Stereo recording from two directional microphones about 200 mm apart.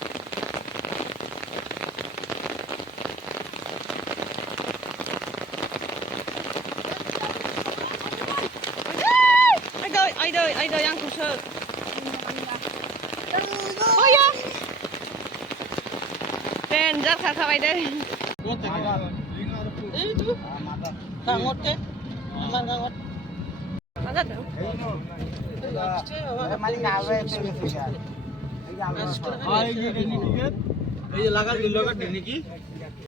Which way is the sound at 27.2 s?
45° left (ahead or behind).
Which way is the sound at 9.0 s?
15° left (ahead or behind).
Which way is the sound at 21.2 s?
25° left (ahead or behind).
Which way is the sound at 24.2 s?
5° right (ahead or behind).